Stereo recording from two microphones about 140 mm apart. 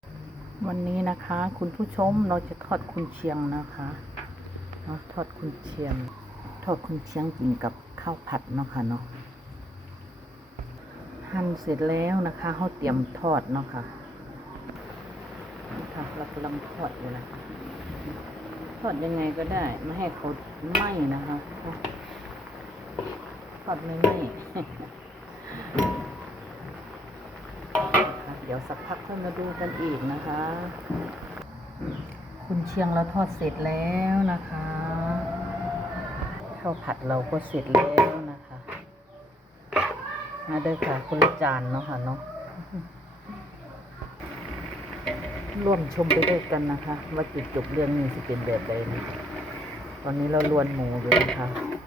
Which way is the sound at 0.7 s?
10° right (ahead or behind).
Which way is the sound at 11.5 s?
30° right (ahead or behind).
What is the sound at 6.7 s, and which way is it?
Speech, 25° right (ahead or behind).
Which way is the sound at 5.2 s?
30° right (ahead or behind).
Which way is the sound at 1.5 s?
20° right (ahead or behind).